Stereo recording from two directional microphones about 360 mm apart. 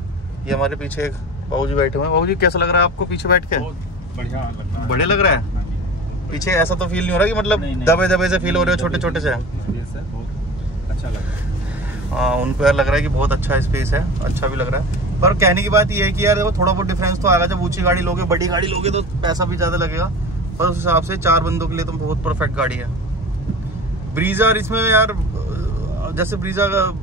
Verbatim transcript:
ये हमारे पीछे एक बाबू जी बैठे हुए हैं। बाबू जी कैसा लग रहा है आपको पीछे बैठ के? बढ़िया लग रहा है। बढ़िया लग रहा है। पीछे ऐसा तो फील नहीं हो रहा कि मतलब दबे दबे से फील हो रहे हो छोटे छोटे से? अच्छा लग रहा है। हाँ उनको यार लग रहा है कि बहुत अच्छा स्पेस है, अच्छा भी लग रहा है। पर कहने की बात ये है कि यार देखो थोड़ा बहुत डिफरेंस तो आएगा, जब ऊंची गाड़ी लोगे बड़ी गाड़ी लोगे तो पैसा भी ज्यादा लगेगा, पर उस हिसाब से चार बंदों के लिए तो बहुत परफेक्ट गाड़ी है। ब्रीजा इसमें यार जैसे ब्रीजा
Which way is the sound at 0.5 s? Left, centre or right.
Centre.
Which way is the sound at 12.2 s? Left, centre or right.
Centre.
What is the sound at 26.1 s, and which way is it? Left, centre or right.
Speech, centre.